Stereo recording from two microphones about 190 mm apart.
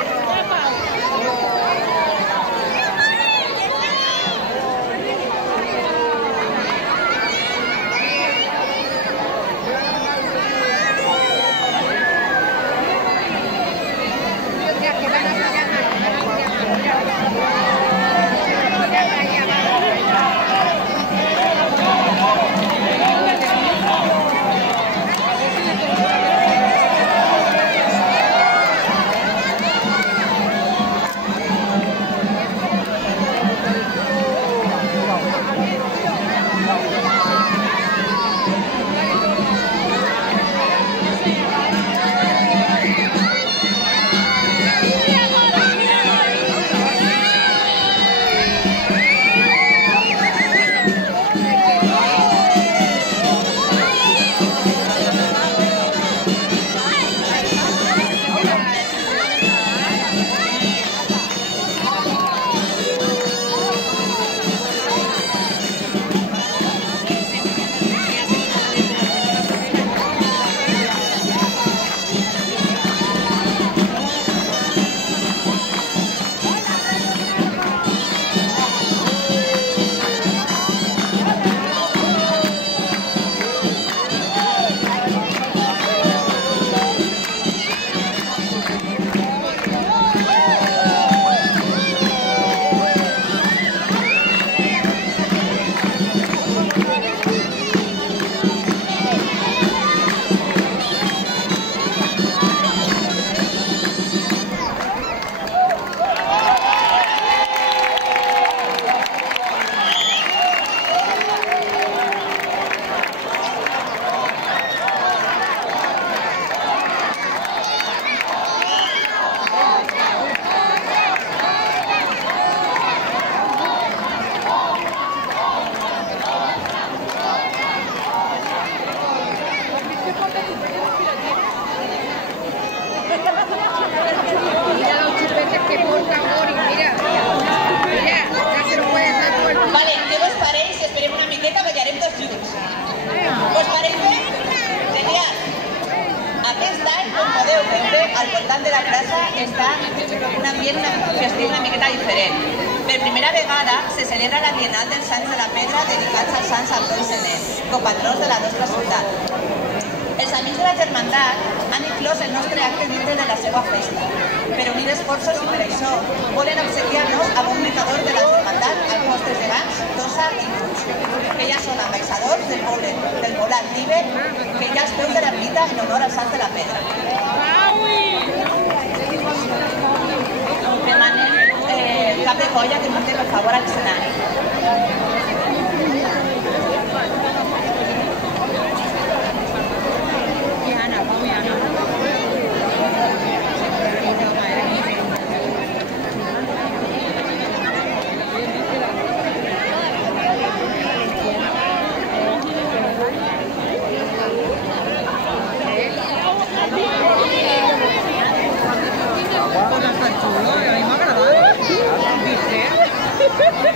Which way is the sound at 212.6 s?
60° right (ahead or behind).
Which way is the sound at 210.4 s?
60° right (ahead or behind).